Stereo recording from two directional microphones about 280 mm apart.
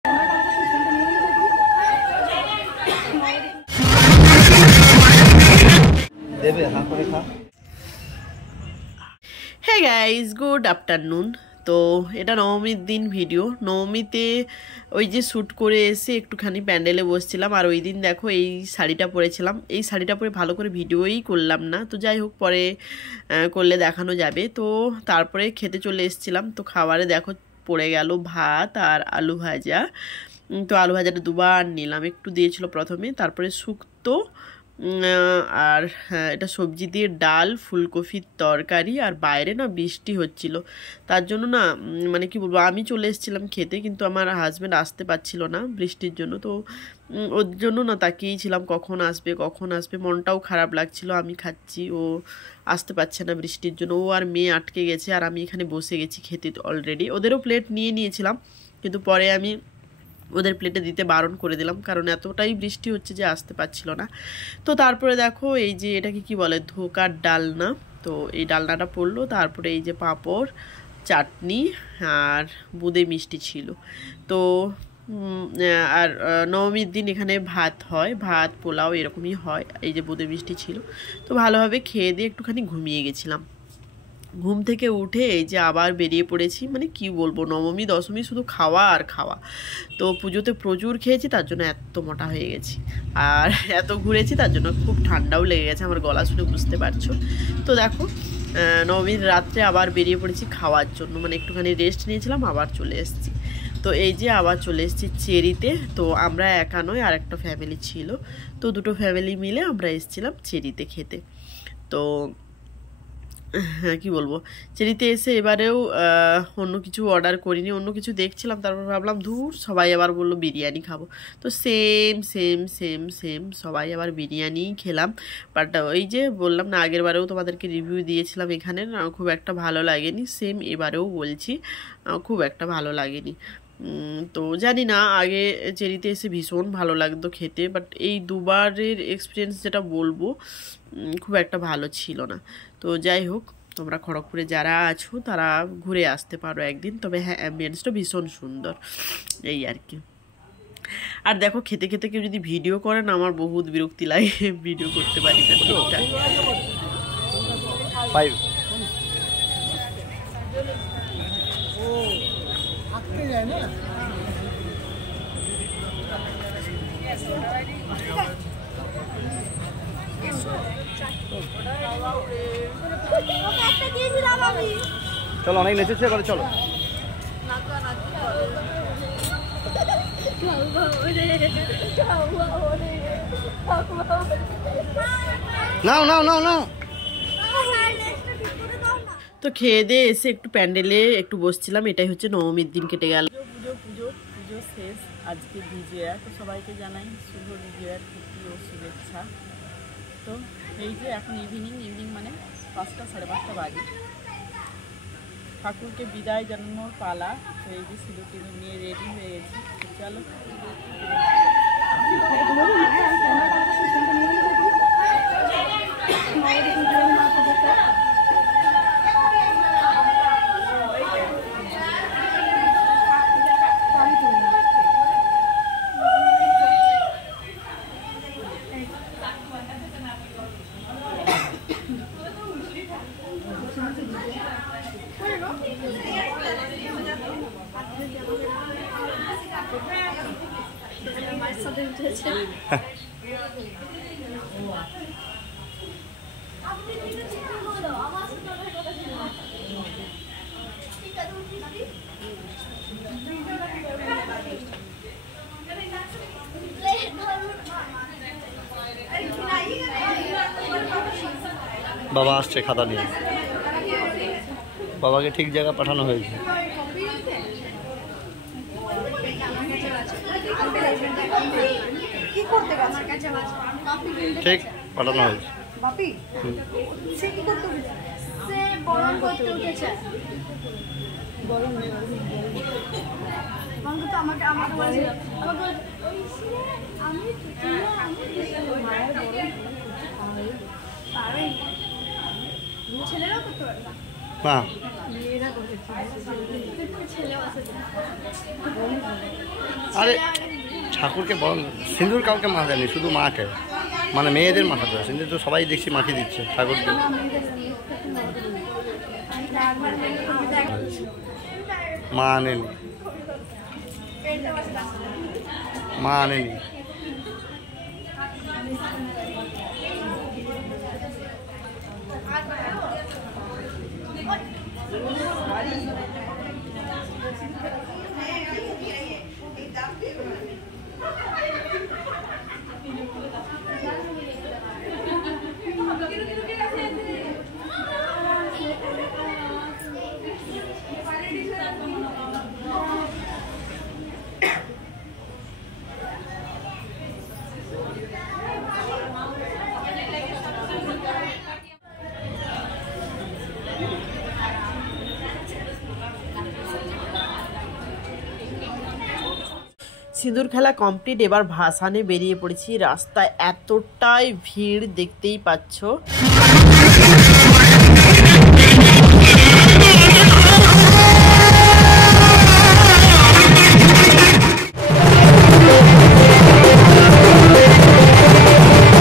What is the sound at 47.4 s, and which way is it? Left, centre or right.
Speech, centre.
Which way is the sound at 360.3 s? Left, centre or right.
Centre.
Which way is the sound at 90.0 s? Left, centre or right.
Left.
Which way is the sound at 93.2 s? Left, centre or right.
Centre.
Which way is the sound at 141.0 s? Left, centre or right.
Centre.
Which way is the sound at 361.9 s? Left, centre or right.
Centre.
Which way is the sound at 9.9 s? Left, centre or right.
Centre.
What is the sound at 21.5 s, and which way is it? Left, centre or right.
Speech, centre.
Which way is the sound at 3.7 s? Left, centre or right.
Centre.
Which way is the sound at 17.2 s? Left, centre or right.
Centre.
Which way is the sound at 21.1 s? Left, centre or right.
Left.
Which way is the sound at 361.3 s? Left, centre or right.
Left.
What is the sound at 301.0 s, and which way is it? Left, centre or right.
Speech, centre.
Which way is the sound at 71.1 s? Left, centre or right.
Centre.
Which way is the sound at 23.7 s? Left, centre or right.
Centre.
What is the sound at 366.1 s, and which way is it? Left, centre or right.
Music, centre.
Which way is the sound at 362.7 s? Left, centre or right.
Left.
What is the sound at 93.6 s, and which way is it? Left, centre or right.
Speech, left.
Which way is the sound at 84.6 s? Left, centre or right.
Centre.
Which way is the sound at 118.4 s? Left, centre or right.
Centre.